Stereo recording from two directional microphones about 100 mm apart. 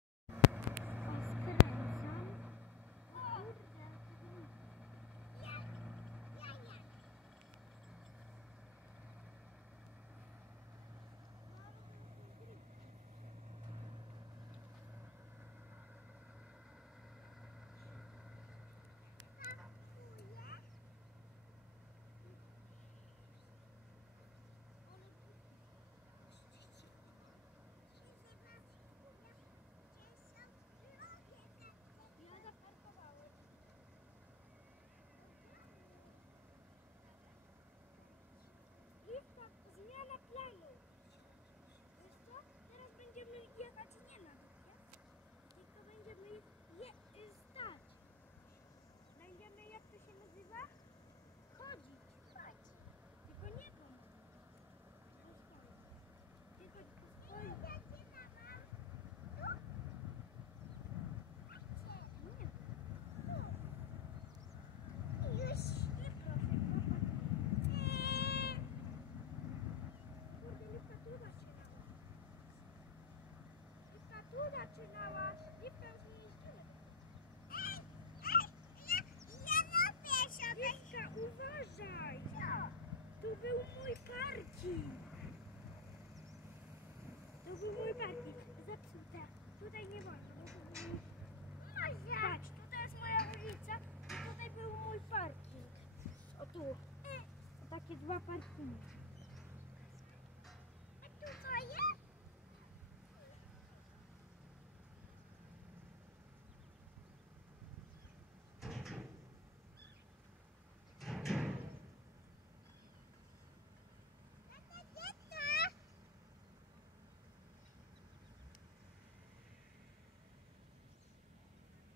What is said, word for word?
Zmiana planu. Wiesz co? Teraz będziemy jechać nie na wypie, tylko będziemy je, stać. Będziemy, jak to się nazywa? Chodzić. Chodź. Tylko nie to. Tylko spojrzeć. Gdzie mama? Tu? Nie. Tu. Już. Nie proszę. Tu zaczynałaś, Lipka już nie jeździmy. Ej, ej, ja, ja na pieszo. Lipka, uważaj. Co? Tu był mój parking. To był mój parking. Zepsute. Tutaj nie wolno. Może. Patrz, tutaj jest moja ulica i tutaj był mój parking. O tu. O, takie dwa parkingi. A tu co jest?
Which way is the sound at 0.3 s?
15° right (ahead or behind).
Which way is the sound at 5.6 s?
10° right (ahead or behind).